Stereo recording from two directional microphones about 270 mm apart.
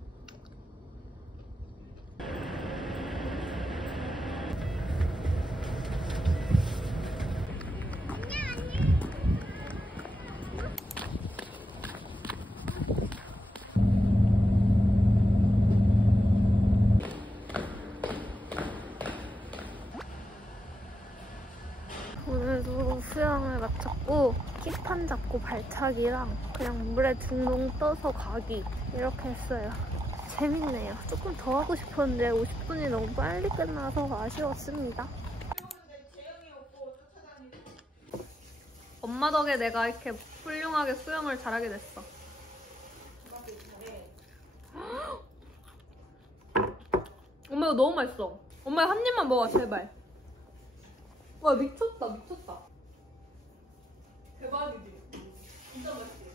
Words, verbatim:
오늘도 수영을 마쳤고 힙판 잡고 발차기랑 그냥 물에 둥둥 떠서 가기 이렇게 했어요. 재밌네요. 조금 더 하고 싶었는데 오십 분이 너무 빨리 끝나서 아쉬웠습니다. 엄마 덕에 내가 이렇게 훌륭하게 수영을 잘하게 됐어. 엄마 이거 너무 맛있어. 엄마 한 입만 먹어 제발. 와 미쳤다 미쳤다. 대박이지? 진짜 맛있지?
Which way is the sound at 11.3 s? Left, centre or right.
Centre.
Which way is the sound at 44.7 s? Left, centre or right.
Centre.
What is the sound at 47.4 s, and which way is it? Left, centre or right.
A woman's voice, centre.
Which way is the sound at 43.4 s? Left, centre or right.
Centre.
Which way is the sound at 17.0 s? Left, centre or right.
Centre.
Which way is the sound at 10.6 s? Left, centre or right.
Centre.